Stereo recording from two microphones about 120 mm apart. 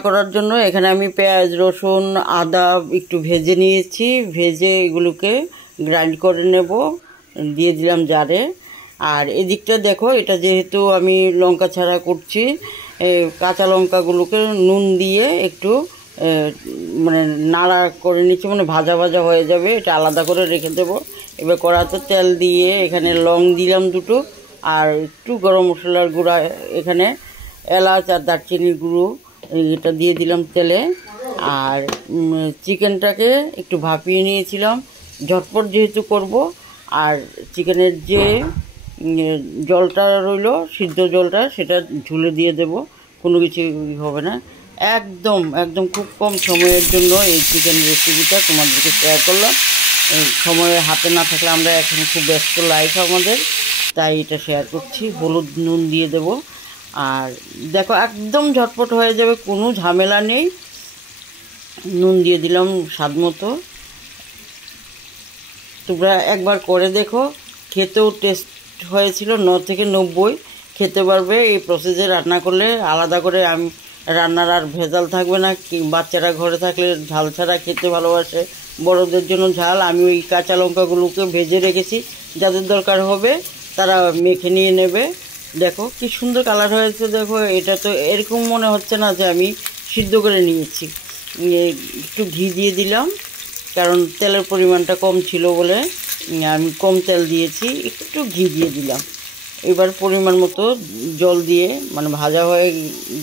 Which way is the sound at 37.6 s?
25° right (ahead or behind).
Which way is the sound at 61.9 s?
20° right (ahead or behind).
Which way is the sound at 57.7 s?
25° right (ahead or behind).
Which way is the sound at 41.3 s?
25° right (ahead or behind).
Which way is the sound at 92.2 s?
35° right (ahead or behind).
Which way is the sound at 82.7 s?
25° right (ahead or behind).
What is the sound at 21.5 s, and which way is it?
Speech, 20° right (ahead or behind).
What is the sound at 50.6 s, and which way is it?
Speech, 25° right (ahead or behind).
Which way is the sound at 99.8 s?
30° right (ahead or behind).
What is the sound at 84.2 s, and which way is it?
Speech, 40° right (ahead or behind).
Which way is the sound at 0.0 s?
25° right (ahead or behind).